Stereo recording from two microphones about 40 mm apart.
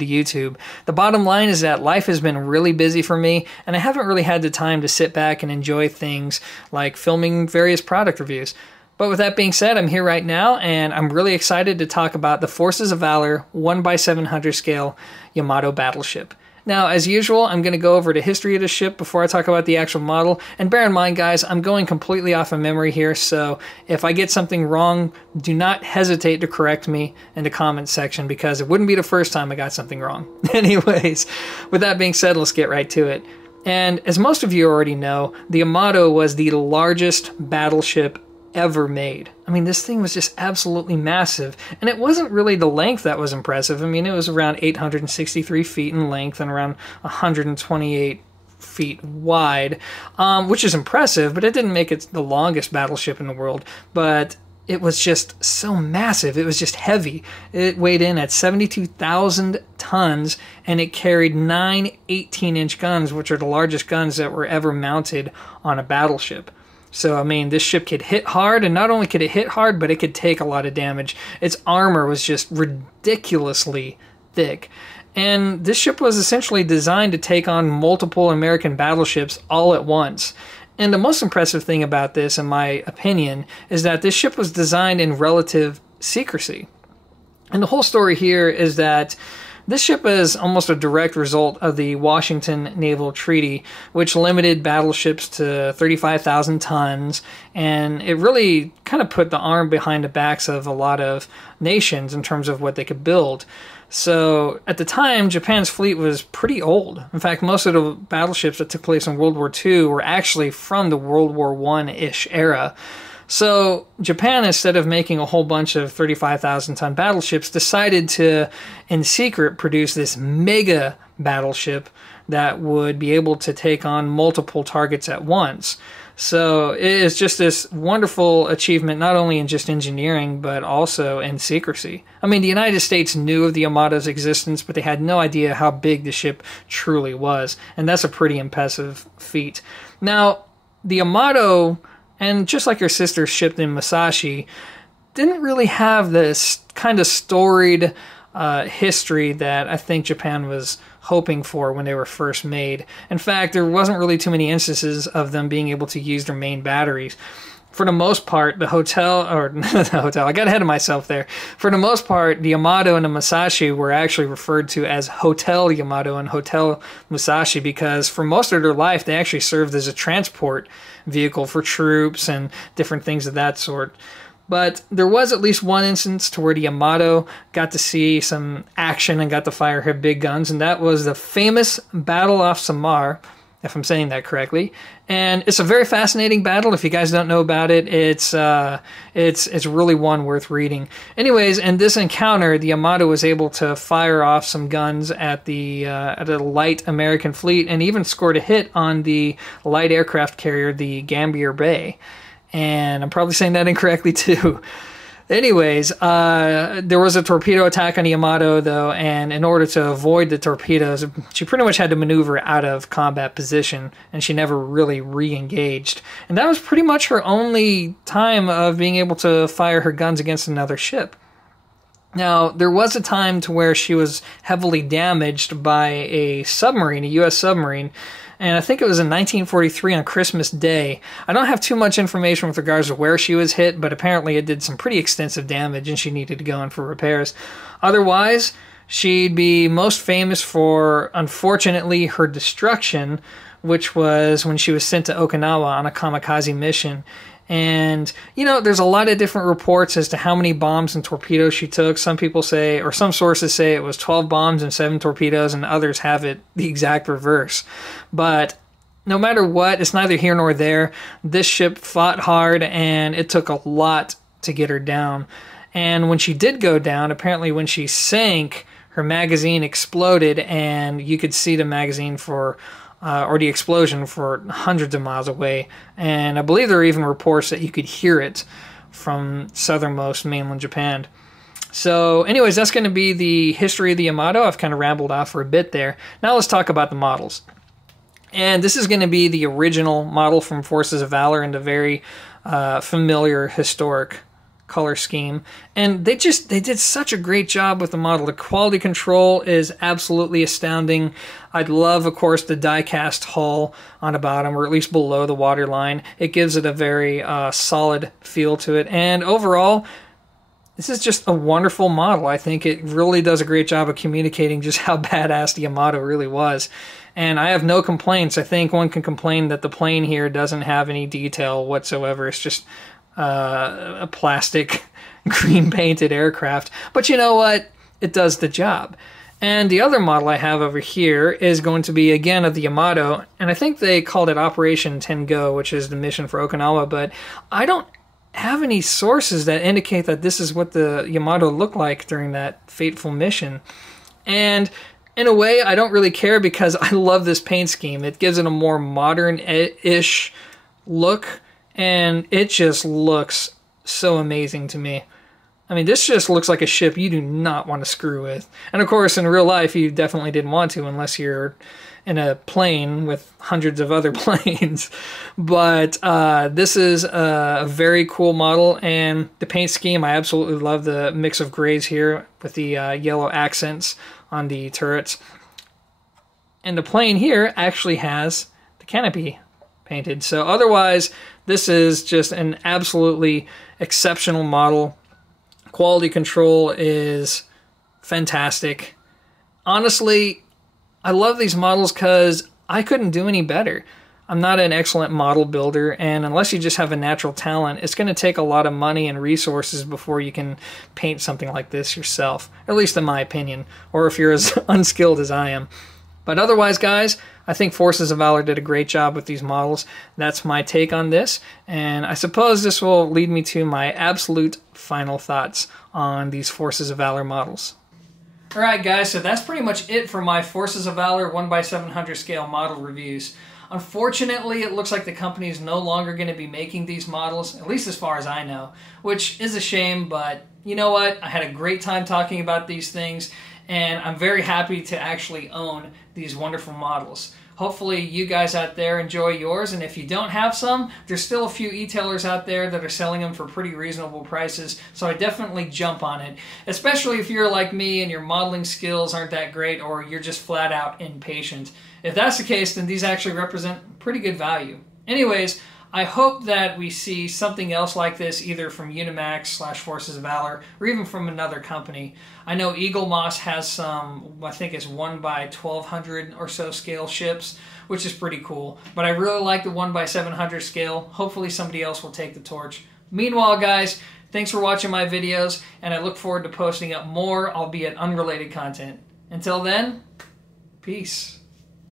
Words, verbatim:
YouTube. The bottom line is that life has been really busy for me, and I haven't really had the time to sit back and enjoy things like filming various product reviews. But with that being said, I'm here right now, and I'm really excited to talk about the Forces of Valor one by seven hundred scale Yamato battleship. Now, as usual, I'm going to go over the history of the ship before I talk about the actual model. And bear in mind, guys, I'm going completely off of memory here, so if I get something wrong, do not hesitate to correct me in the comments section, because it wouldn't be the first time I got something wrong. Anyways, with that being said, let's get right to it. And as most of you already know, the Yamato was the largest battleship ever made. I mean, this thing was just absolutely massive, and it wasn't really the length that was impressive. I mean, it was around eight hundred sixty-three feet in length and around one hundred twenty-eight feet wide, um, which is impressive, but it didn't make it the longest battleship in the world. But it was just so massive. It was just heavy. It weighed in at seventy-two thousand tons, and it carried nine eighteen inch guns, which are the largest guns that were ever mounted on a battleship. So, I mean, this ship could hit hard, and not only could it hit hard, but it could take a lot of damage. Its armor was just ridiculously thick. And this ship was essentially designed to take on multiple American battleships all at once. And the most impressive thing about this, in my opinion, is that this ship was designed in relative secrecy. And the whole story here is that this ship is almost a direct result of the Washington Naval Treaty, which limited battleships to thirty-five thousand tons, and it really kind of put the arm behind the backs of a lot of nations in terms of what they could build. So at the time, Japan's fleet was pretty old. In fact, most of the battleships that took place in World War Two were actually from the World War One-ish era. So Japan, instead of making a whole bunch of thirty-five thousand ton battleships, decided to, in secret, produce this mega battleship that would be able to take on multiple targets at once. So it is just this wonderful achievement, not only in just engineering, but also in secrecy. I mean, the United States knew of the Yamato's existence, but they had no idea how big the ship truly was. And that's a pretty impressive feat. Now, the Yamato, and just like her sister ship in Musashi, didn't really have this kind of storied uh, history that I think Japan was hoping for when they were first made. In fact, there wasn't really too many instances of them being able to use their main batteries. For the most part, the hotel, or the hotel, I got ahead of myself there. For the most part, the Yamato and the Musashi were actually referred to as Hotel Yamato and Hotel Musashi, because for most of their life, they actually served as a transport vehicle for troops and different things of that sort. But there was at least one instance to where the Yamato got to see some action and got to fire her big guns, and that was the famous Battle off Samar, if I'm saying that correctly. And it's a very fascinating battle. If you guys don't know about it, it's uh, it's it's really one worth reading. Anyways, in this encounter, the Yamato was able to fire off some guns at the uh, at a light American fleet, and even scored a hit on the light aircraft carrier, the Gambier Bay. And I'm probably saying that incorrectly too. Anyways, uh, there was a torpedo attack on the Yamato, though, and in order to avoid the torpedoes, she pretty much had to maneuver out of combat position, and she never really re-engaged. And that was pretty much her only time of being able to fire her guns against another ship. Now, there was a time to where she was heavily damaged by a submarine, a U S submarine, and I think it was in nineteen forty-three on Christmas Day. I don't have too much information with regards to where she was hit, but apparently it did some pretty extensive damage and she needed to go in for repairs. Otherwise, she'd be most famous for, unfortunately, her destruction, which was when she was sent to Okinawa on a kamikaze mission. And, you know, there's a lot of different reports as to how many bombs and torpedoes she took. Some people say, or some sources say it was twelve bombs and seven torpedoes, and others have it the exact reverse. But No matter what, it's neither here nor there. This ship fought hard, and it took a lot to get her down. And when she did go down, apparently when she sank, her magazine exploded, and you could see the magazine for, uh, or the explosion for hundreds of miles away. And I believe there are even reports that you could hear it from southernmost mainland Japan. So anyways, that's going to be the history of the Yamato. I've kind of rambled off for a bit there. Now let's talk about the models. And this is going to be the original model from Forces of Valor and the very uh, familiar historic color scheme. And they just, they did such a great job with the model. The quality control is absolutely astounding. I'd love, of course, the die-cast hull on the bottom, or at least below the waterline. It gives it a very uh, solid feel to it. And overall, this is just a wonderful model. I think it really does a great job of communicating just how badass the Yamato really was. And I have no complaints. I think one can complain that the plane here doesn't have any detail whatsoever. It's just uh, a plastic green painted aircraft. But you know what? It does the job. And the other model I have over here is going to be, again, of the Yamato. And I think they called it Operation Tengo, which is the mission for Okinawa. But I don't have any sources that indicate that this is what the Yamato looked like during that fateful mission. And in a way, I don't really care, because I love this paint scheme. It gives it a more modern-ish look, and it just looks so amazing to me. I mean, this just looks like a ship you do not want to screw with. And of course, in real life, you definitely didn't want to, unless you're in a plane with hundreds of other planes. But uh, this is a very cool model, and the paint scheme, I absolutely love the mix of grays here with the uh, yellow accents on the turrets. And the plane here actually has the canopy painted. So otherwise, this is just an absolutely exceptional model. Quality control is fantastic. Honestly, I love these models because I couldn't do any better. I'm not an excellent model builder, and unless you just have a natural talent, it's going to take a lot of money and resources before you can paint something like this yourself, at least in my opinion, or if you're as unskilled as I am. But otherwise, guys, I think Forces of Valor did a great job with these models. That's my take on this, and I suppose this will lead me to my absolute final thoughts on these Forces of Valor models. Alright guys, so that's pretty much it for my Forces of Valor one by seven hundred scale model reviews. Unfortunately, it looks like the company is no longer going to be making these models, at least as far as I know, which is a shame, but you know what? I had a great time talking about these things, and I'm very happy to actually own these wonderful models. Hopefully you guys out there enjoy yours, and if you don't have some, there's still a few e-tailers out there that are selling them for pretty reasonable prices, so I definitely jump on it, especially if you're like me and your modeling skills aren't that great, or you're just flat out impatient. If that's the case, then these actually represent pretty good value. Anyways, I hope that we see something else like this either from Unimax slash Forces of Valor or even from another company. I know Eaglemoss has some, I think it's one by twelve hundred or so scale ships, which is pretty cool. But I really like the one by seven hundred scale. Hopefully somebody else will take the torch. Meanwhile, guys, thanks for watching my videos, and I look forward to posting up more, albeit unrelated content. Until then, peace.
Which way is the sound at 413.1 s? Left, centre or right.
Centre.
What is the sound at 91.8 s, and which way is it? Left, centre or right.
Speech, centre.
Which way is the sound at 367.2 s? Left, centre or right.
Centre.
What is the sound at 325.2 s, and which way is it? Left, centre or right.
Speech, centre.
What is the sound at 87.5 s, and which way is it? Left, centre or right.
Speech, left.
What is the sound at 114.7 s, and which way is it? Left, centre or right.
Speech, centre.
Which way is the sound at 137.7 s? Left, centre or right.
Centre.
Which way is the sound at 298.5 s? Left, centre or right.
Centre.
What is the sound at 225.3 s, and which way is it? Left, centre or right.
Speech, centre.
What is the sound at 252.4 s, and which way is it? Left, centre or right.
Speech, centre.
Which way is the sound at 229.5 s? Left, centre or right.
Centre.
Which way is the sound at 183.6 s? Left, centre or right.
Centre.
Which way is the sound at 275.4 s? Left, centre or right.
Centre.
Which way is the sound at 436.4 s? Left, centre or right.
Centre.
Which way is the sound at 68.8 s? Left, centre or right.
Centre.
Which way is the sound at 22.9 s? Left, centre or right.
Centre.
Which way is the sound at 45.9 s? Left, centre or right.
Centre.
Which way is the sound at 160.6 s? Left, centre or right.
Centre.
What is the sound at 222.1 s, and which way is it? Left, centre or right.
Speech, centre.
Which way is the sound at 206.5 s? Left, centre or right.
Centre.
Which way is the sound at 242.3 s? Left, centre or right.
Centre.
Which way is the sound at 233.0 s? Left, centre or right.
Centre.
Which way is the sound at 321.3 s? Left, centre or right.
Centre.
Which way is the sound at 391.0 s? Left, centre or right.
Centre.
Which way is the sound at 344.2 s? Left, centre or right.
Centre.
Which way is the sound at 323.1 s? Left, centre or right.
Left.